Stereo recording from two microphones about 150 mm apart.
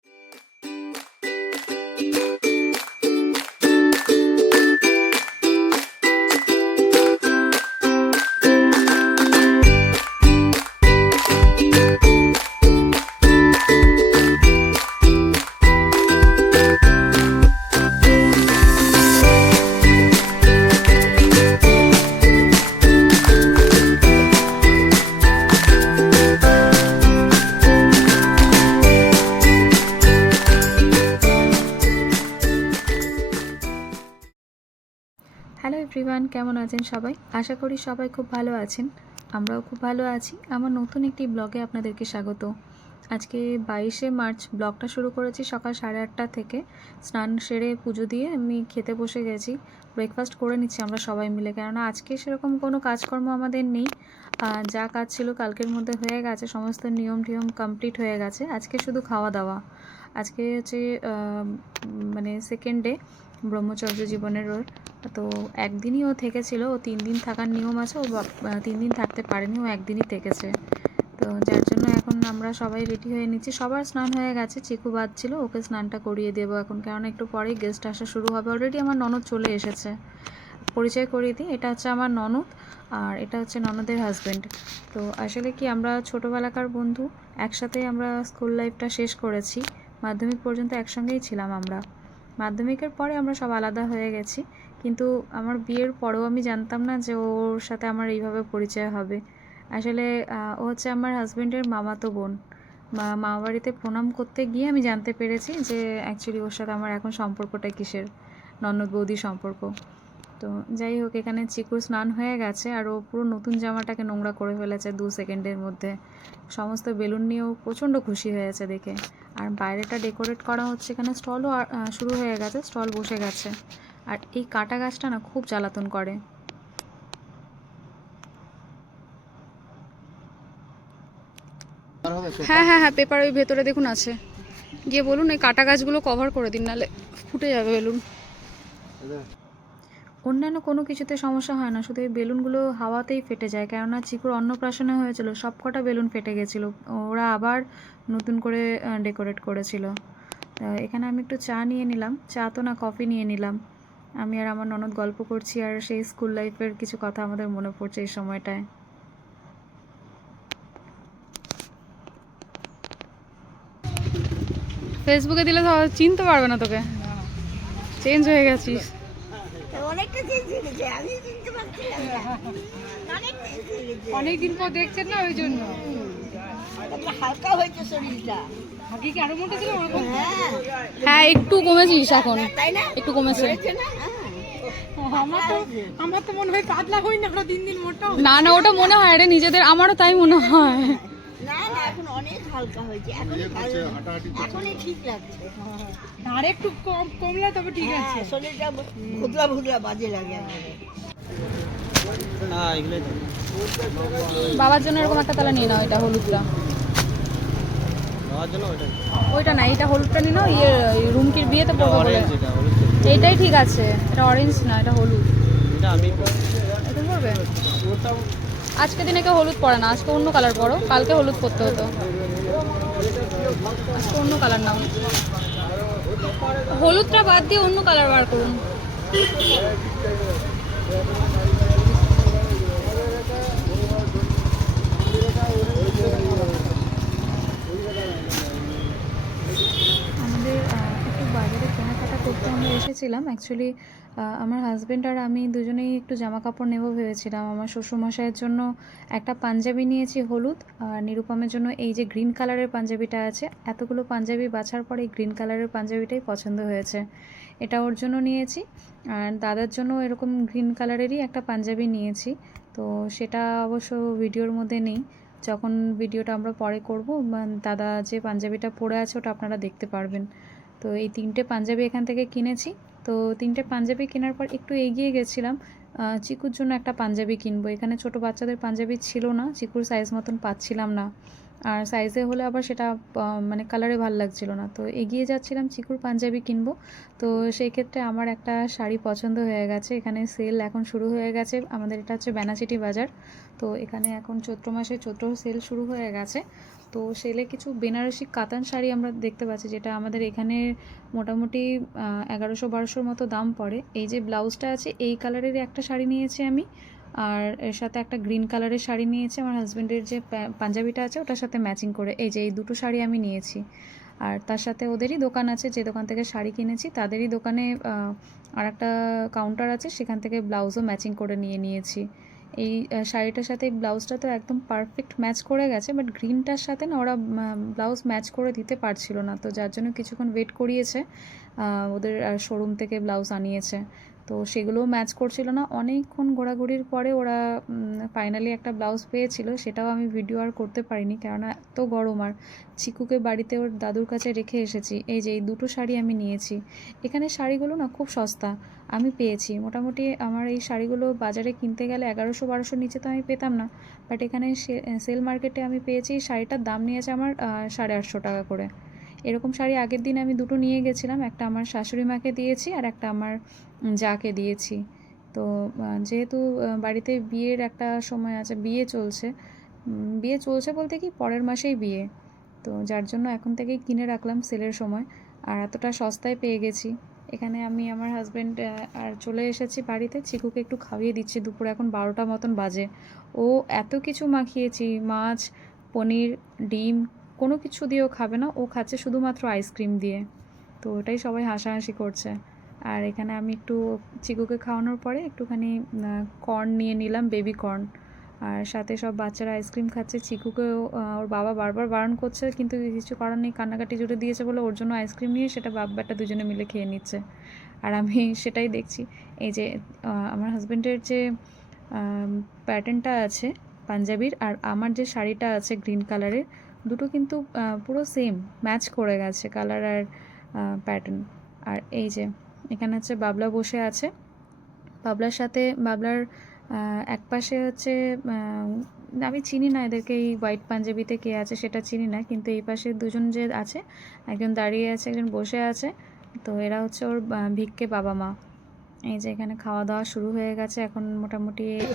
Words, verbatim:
Hello everyone, কেমন আছেন সবাই? আশা করি সবাই খুব ভালো আছেন। আমরাও খুব ভালো আছি। আমার নতুন একটি ব্লগে আপনাদেরকে স্বাগত। আজকে বাইশে মার্চ ব্লগটা শুরু করেছি সকাল সাড়ে আটটা থেকে। স্নান সেরে পুজো দিয়ে আমি খেতে বসে গেছি। ব্রেকফাস্ট করে নিচ্ছি আমরা সবাই মিলে, কেননা আজকে সেরকম কোনো কাজকর্ম আমাদের নেই। যা কাজ ছিল কালকের মধ্যে হয়ে গেছে, সমস্ত নিয়ম টিয়ম কমপ্লিট হয়ে গেছে। আজকে শুধু খাওয়া দাওয়া। আজকে হচ্ছে মানে সেকেন্ড ডে ব্রহ্মচর্য জীবনের ওর, তো একদিনই ও থেকেছিল। ও তিন দিন থাকার নিয়ম আছে, ও তিন দিন থাকতে পারেনি, ও একদিনই থেকেছে। তো যার জন্য এখন আমরা সবাই রেডি হয়ে নিচ্ছি। সবার স্নান হয়ে গেছে, চিকু বাদ ছিল, ওকে স্নানটা করিয়ে দেবো এখন, কারণ একটু পরেই গেস্ট আসা শুরু হবে। অলরেডি আমার ননদ চলে এসেছে। পরিচয় করিয়ে দিই, এটা হচ্ছে আমার ননদ আর এটা হচ্ছে ননদের হাজব্যান্ড। তো আসলে কি, আমরা ছোটোবেলাকার বন্ধু, একসাথে আমরা স্কুল লাইফটা শেষ করেছি। মাধ্যমিক পর্যন্ত একসঙ্গেই ছিলাম আমরা। মাধ্যমিকের পরে আমরা সব আলাদা হয়ে গেছি, কিন্তু আমার বিয়ের পরেও আমি জানতাম না যে ওর সাথে আমার এইভাবে পরিচয় হবে। আসলে ও হচ্ছে আমার হাজব্যান্ডের মামাতো বোন। মা বাড়িতে প্রণাম করতে গিয়ে আমি জানতে পেরেছি যে অ্যাকচুয়ালি ওর সাথে আমার এখন সম্পর্কটা কিসের, ননদ বৌদি সম্পর্ক। তো যাই হোক, এখানে চিকুর স্নান হয়ে গেছে আর ও পুরো নতুন জামাটাকে নোংরা করে ফেলেছে দু সেকেন্ডের মধ্যে। সমস্ত বেলুন নিয়েও প্রচণ্ড খুশি হয়েছে দেখে। আর বাইরেটা ডেকোরেট করা হচ্ছে, এখানে স্টলও শুরু হয়ে গেছে, স্টল বসে গেছে। আর এই কাটা গাছটা না খুব জ্বালাতন করে। হ্যাঁ হ্যাঁ হ্যাঁ পেপার ওই ভেতরে দেখুন আছে, গিয়ে বলুন এই কাটা গাছগুলো কভার করে দিন, নাহলে ফুটে যাবে বেলুন। অন্যান্য কোনো কিছুতে সমস্যা হয় না, শুধু এই বেলুনগুলো হাওয়াতেই ফেটে যায়। কেননা চিকুর অন্নপ্রাশনে হয়েছিল, সব কটা বেলুন ফেটে গেছিলো, ওরা আবার নতুন করে ডেকোরেট করেছিল। এখানে আমি একটু চা নিয়ে নিলাম, চা তো না কফি নিয়ে নিলাম। আমি আর আমার ননদ গল্প করছি, আর সেই স্কুল লাইফের কিছু কথা আমাদের মনে পড়ছে এই সময়টায়। ফেসবুকে দিলে তো চিনতে পারবে না তোকে, চেঞ্জ হয়ে গেছিস। অনেকদিন পর দেখছেন না, ওই জন্য হালকা হয়েছে শরীরটা। আরো মোটা ছিল, হ্যাঁ একটু কমেছিস এখন, একটু কমেছে। আমার তো আমার তো মনে হয় পাতলা হই না, আমরা দিন দিন মোটা। না না ওটা মনে হয় রে নিজেদের, আমারও তাই মনে হয়। না না এখন অনেক হালকা হয়েছে, এখন এখনই ঠিক লাগছে। আর একটু কম কমলে তবে ঠিক আছে, শরীরটা ভুদলা ভুদলা বাজে লাগে আমাদের। হ্যাঁ এগুলো বাবার জন্য এরকম একটা তালা নিয়ে নাও, এটা হলুদটা। বাবার জন্য ওইটা ওইটা না, এটা হলুদটা নিয়ে নাও। ইয়ে রুমকির বিয়েতে পরবো বলে এইটাই ঠিক আছে। এটা অরেঞ্জ না, এটা হলুদ। এটা আমি এটা পরবে। আজকে দিনে কেউ হলুদ পরে না, আজকে অন্য কালার পরো। কালকে হলুদ পরতে হতো, আজকে অন্য কালার নাও। হলুদটা বাদ দিয়ে অন্য কালার বার করুন। আমাদের একটু বাজারে কেনাকাটা করতে আমরা এসেছিলাম। অ্যাকচুয়ালি আমার হাজব্যান্ড আর আমি দুজনেই একটু জামা কাপড় নেব ভেবেছিলাম। আমার শ্বশুরমশাইয়ের জন্য একটা পাঞ্জাবি নিয়েছি হলুদ, আর নিরুপমের জন্য এই যে গ্রিন কালারের পাঞ্জাবিটা আছে। এতগুলো পাঞ্জাবি বাছার পর এই গ্রিন কালারের পাঞ্জাবিটাই পছন্দ হয়েছে, এটা ওর জন্য নিয়েছি। আর দাদার জন্য এরকম গ্রিন কালারেরই একটা পাঞ্জাবি নিয়েছি, তো সেটা অবশ্য ভিডিওর মধ্যে নেই। যখন ভিডিওটা আমরা পরে করব, দাদা যে পাঞ্জাবিটা পরে আছে ওটা আপনারা দেখতে পারবেন। তো এই তিনটে পাঞ্জাবি এখান থেকে কিনেছি। তো তিনটে পাঞ্জাবি কেনার পর একটু এগিয়ে গেছিলাম, চিকুর জন্য একটা পাঞ্জাবি কিনবো। এখানে ছোট বাচ্চাদের পাঞ্জাবি ছিল না, চিকুর সাইজ মতন পাচ্ছিলাম না, আর সাইজে হলে আবার সেটা মানে কালারে ভালো লাগছিল না। তো এগিয়ে যাচ্ছিলাম চিকুর পাঞ্জাবি কিনবো। তো সেই ক্ষেত্রে আমার একটা শাড়ি পছন্দ হয়ে গেছে। এখানে সেল এখন শুরু হয়ে গেছে, আমাদের এটা হচ্ছে বেনাচিটি বাজার। তো এখানে এখন চৈত্র মাসে চৈত্র সেল শুরু হয়ে গেছে। তো সেলে কিছু বেনারসি কাতান শাড়ি আমরা দেখতে পাচ্ছি, যেটা আমাদের এখানে মোটামুটি এগারোশো বারোশোর মতো দাম পড়ে। এই যে ব্লাউজটা আছে এই কালারের একটা শাড়ি নিয়েছি আমি, আর এর সাথে একটা গ্রিন কালারের শাড়ি নিয়েছি। আমার হাজব্যান্ডের যে পাঞ্জাবিটা আছে ওটার সাথে ম্যাচিং করে এই যে এই দুটো শাড়ি আমি নিয়েছি। আর তার সাথে ওদেরই দোকান আছে, যে দোকান থেকে শাড়ি কিনেছি তাদেরই দোকানে আর একটা কাউন্টার আছে, সেখান থেকে ব্লাউজও ম্যাচিং করে নিয়ে নিয়েছি। এই শাড়িটার সাথে ব্লাউজটা তো একদম পারফেক্ট ম্যাচ করে গেছে, বাট গ্রিনটার সাথে না ওরা ব্লাউজ ম্যাচ করে দিতে পারছিল না, তো যার জন্য কিছুক্ষণ ওয়েট করিয়েছে, ওদের শোরুম থেকে ব্লাউজ আনিয়েছে। তো সেগুলোও ম্যাচ করছিল না। অনেকক্ষণ ঘোরাঘুরির পরে ওরা ফাইনালি একটা ব্লাউজ পেয়েছিল, সেটাও আমি ভিডিও আর করতে পারিনি, কেননা এত গরম। আর চিকুকে বাড়িতে ওর দাদুর কাছে রেখে এসেছি। এই যে এই দুটো শাড়ি আমি নিয়েছি। এখানে শাড়িগুলো না খুব সস্তা আমি পেয়েছি। মোটামুটি আমার এই শাড়িগুলো বাজারে কিনতে গেলে এগারোশো বারোশোর নিচে তো আমি পেতাম না, বাট এখানে সেল মার্কেটে আমি পেয়েছি। এই শাড়িটার দাম নিয়েছে আমার সাড়ে আটশো টাকা করে। এরকম শাড়ি আগের দিন আমি দুটো নিয়ে গেছিলাম, একটা আমার শাশুড়ি মাকে দিয়েছি আর একটা আমার যাকে দিয়েছি। তো যেহেতু বাড়িতে বিয়ের একটা সময় আছে, বিয়ে চলছে বিয়ে চলছে বলতে কি পরের মাসেই বিয়ে, তো যার জন্য এখন থেকেই কিনে রাখলাম সেলের সময়, আর এতটা সস্তায় পেয়ে গেছি। এখানে আমি আমার হাজব্যান্ড আর চলে এসেছি বাড়িতে। চিকুকে একটু খাইয়ে দিচ্ছি, দুপুর এখন বারোটা মতন বাজে। ও এত কিছু মাখিয়েছি, মাছ, পনির, ডিম, কোনো কিছু দিয়েও খাবে না, ও খাচ্ছে শুধুমাত্র আইসক্রিম দিয়ে। তো ওটাই সবাই হাসাহাসি করছে। আর এখানে আমি একটু চিকুকে খাওয়ানোর পরে একটুখানি কর্ন নিয়ে নিলাম, বেবি কর্ন, আর সাথে সব বাচ্চারা আইসক্রিম খাচ্ছে। চিকুকেও ওর বাবা বারবার বারণ করছে, কিন্তু কিছু করার নেই, কান্নাকাটি জুড়ে দিয়েছে বলে ওর জন্য আইসক্রিম নিয়ে সেটা বাপ বেটা দুজনে মিলে খেয়ে নিচ্ছে, আর আমি সেটাই দেখছি। এই যে আমার হাজব্যান্ডের যে প্যাটার্নটা আছে পাঞ্জাবির, আর আমার যে শাড়িটা আছে গ্রিন কালারের, দুটো কিন্তু পুরো সেম ম্যাচ করে গেছে কালার আর প্যাটার্ন। আর এই যে এখানে হচ্ছে বাবলা বসে আছে, বাবলার সাথে বাবলার এক পাশে হচ্ছে আমি চিনি না এদেরকে, এই হোয়াইট পাঞ্জাবিতে কে আছে সেটা চিনি না, কিন্তু এই পাশে দুজন যে আছে, একজন দাঁড়িয়ে আছে একজন বসে আছে, তো এরা হচ্ছে ওর ভিক্ষে বাবা মা। এই যে এখানে খাওয়া দাওয়া শুরু হয়ে গেছে, এখন মোটামুটি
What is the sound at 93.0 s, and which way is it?
Speech, 5° right (ahead or behind).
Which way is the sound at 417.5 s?
10° right (ahead or behind).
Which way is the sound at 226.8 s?
35° left (ahead or behind).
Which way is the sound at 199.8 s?
25° left (ahead or behind).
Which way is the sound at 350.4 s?
25° right (ahead or behind).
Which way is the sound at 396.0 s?
5° right (ahead or behind).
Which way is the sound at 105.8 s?
5° right (ahead or behind).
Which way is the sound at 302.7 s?
20° right (ahead or behind).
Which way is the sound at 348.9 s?
25° right (ahead or behind).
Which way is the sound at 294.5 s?
30° right (ahead or behind).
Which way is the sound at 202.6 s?
5° right (ahead or behind).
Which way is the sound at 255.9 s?
15° right (ahead or behind).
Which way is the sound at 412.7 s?
15° right (ahead or behind).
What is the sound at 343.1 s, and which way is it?
Speech, 25° right (ahead or behind).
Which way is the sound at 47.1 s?
5° right (ahead or behind).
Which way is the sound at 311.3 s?
20° right (ahead or behind).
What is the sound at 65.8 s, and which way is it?
Speech, centre (ahead or behind).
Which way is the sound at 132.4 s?
15° left (ahead or behind).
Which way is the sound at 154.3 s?
5° right (ahead or behind).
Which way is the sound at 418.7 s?
15° right (ahead or behind).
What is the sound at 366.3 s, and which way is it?
Speech, 25° right (ahead or behind).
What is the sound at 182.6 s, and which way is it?
A woman's voice, 20° left (ahead or behind).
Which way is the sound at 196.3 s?
35° left (ahead or behind).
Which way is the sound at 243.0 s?
20° right (ahead or behind).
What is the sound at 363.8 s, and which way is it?
Speech, 25° right (ahead or behind).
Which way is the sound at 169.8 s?
15° left (ahead or behind).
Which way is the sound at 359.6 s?
25° right (ahead or behind).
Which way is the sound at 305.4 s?
55° left (ahead or behind).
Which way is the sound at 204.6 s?
15° left (ahead or behind).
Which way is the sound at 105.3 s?
15° left (ahead or behind).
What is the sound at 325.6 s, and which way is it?
Speech, 25° right (ahead or behind).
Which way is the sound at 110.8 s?
5° right (ahead or behind).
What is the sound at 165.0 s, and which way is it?
Speech, centre (ahead or behind).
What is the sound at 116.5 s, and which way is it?
A woman's voice, 5° right (ahead or behind).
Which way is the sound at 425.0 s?
15° right (ahead or behind).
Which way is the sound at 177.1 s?
25° left (ahead or behind).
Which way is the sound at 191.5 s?
20° left (ahead or behind).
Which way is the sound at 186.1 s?
30° left (ahead or behind).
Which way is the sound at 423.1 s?
10° right (ahead or behind).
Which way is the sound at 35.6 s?
5° right (ahead or behind).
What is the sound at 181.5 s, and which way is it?
A woman's voice, 30° left (ahead or behind).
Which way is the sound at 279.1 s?
15° right (ahead or behind).